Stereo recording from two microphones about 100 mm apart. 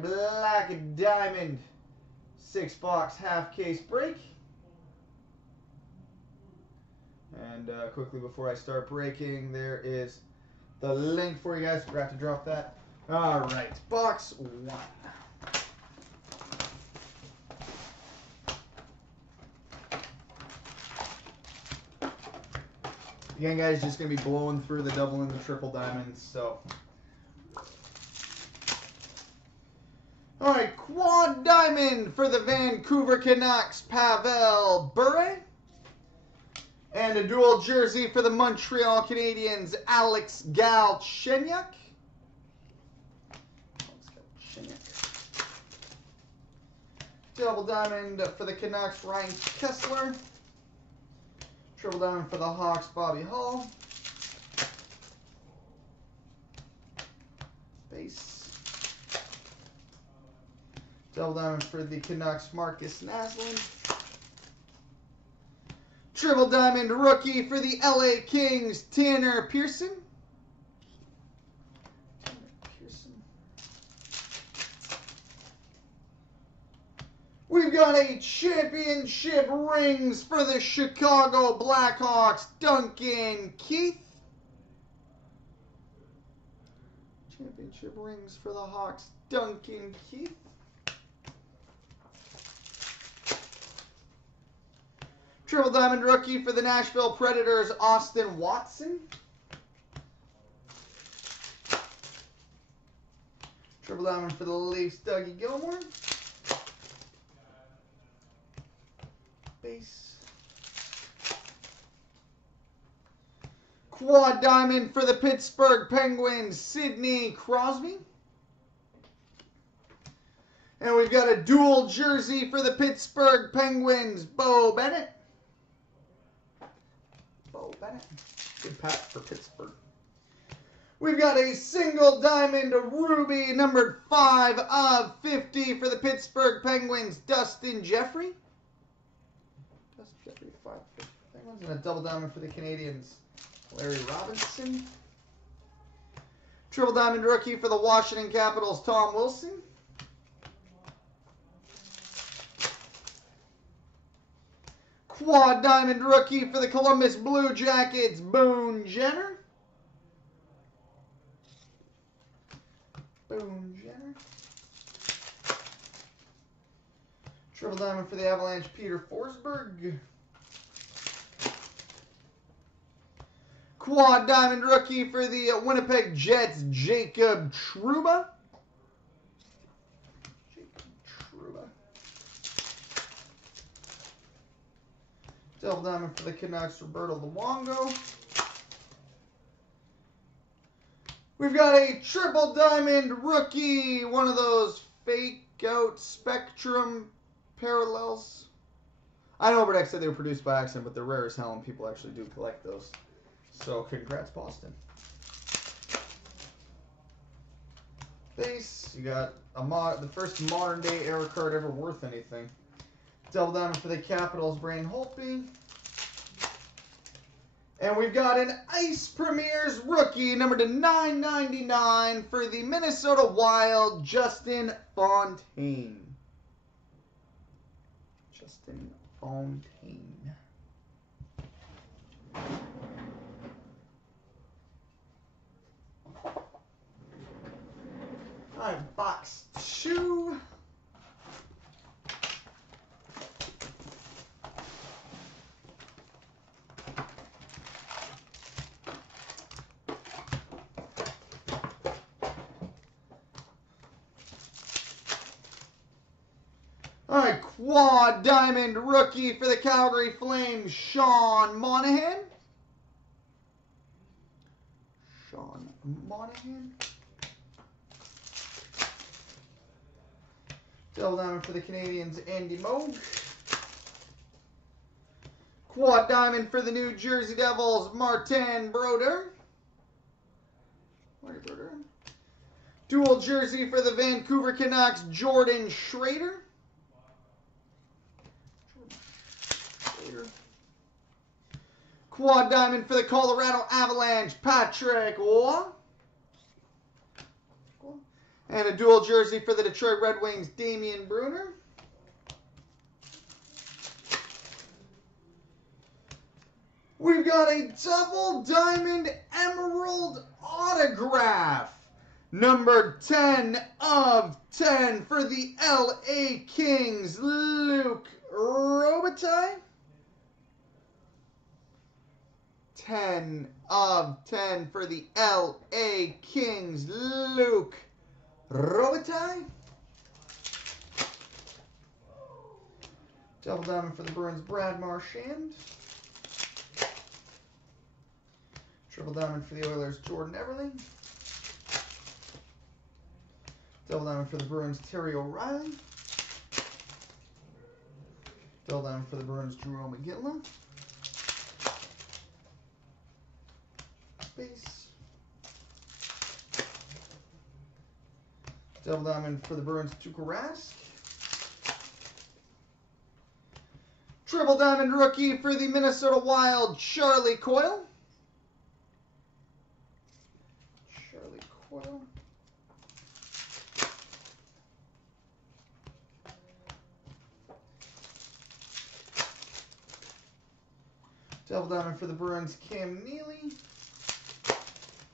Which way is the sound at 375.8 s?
5° left (ahead or behind).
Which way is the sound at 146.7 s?
40° left (ahead or behind).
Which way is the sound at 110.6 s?
20° left (ahead or behind).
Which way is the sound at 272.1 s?
25° left (ahead or behind).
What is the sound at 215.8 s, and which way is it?
Crumpling, 20° left (ahead or behind).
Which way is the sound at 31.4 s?
45° left (ahead or behind).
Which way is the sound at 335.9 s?
20° left (ahead or behind).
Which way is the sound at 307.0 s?
30° left (ahead or behind).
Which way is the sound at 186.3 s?
20° left (ahead or behind).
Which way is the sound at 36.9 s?
25° left (ahead or behind).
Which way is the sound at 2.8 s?
40° left (ahead or behind).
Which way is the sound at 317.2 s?
40° left (ahead or behind).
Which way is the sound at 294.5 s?
45° left (ahead or behind).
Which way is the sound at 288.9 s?
20° left (ahead or behind).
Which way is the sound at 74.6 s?
20° left (ahead or behind).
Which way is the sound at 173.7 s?
35° left (ahead or behind).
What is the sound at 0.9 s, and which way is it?
Speech, 40° left (ahead or behind).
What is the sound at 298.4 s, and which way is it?
Speech, 40° left (ahead or behind).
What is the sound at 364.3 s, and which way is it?
Speech, 30° left (ahead or behind).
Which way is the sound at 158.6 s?
45° left (ahead or behind).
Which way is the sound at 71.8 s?
10° left (ahead or behind).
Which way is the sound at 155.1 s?
35° left (ahead or behind).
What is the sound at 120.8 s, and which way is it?
Speech, 35° left (ahead or behind).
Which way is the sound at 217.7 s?
30° left (ahead or behind).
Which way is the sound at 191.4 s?
25° left (ahead or behind).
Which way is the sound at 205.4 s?
20° left (ahead or behind).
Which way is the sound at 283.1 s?
30° left (ahead or behind).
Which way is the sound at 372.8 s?
20° left (ahead or behind).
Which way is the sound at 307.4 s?
20° left (ahead or behind).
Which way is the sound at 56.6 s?
5° left (ahead or behind).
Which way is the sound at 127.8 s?
20° left (ahead or behind).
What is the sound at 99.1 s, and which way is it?
Finger snapping, 10° left (ahead or behind).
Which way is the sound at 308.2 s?
35° left (ahead or behind).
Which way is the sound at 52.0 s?
20° left (ahead or behind).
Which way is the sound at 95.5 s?
40° left (ahead or behind).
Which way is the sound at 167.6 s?
10° left (ahead or behind).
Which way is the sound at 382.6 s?
30° right (ahead or behind).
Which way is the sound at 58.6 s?
20° left (ahead or behind).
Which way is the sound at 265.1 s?
40° left (ahead or behind).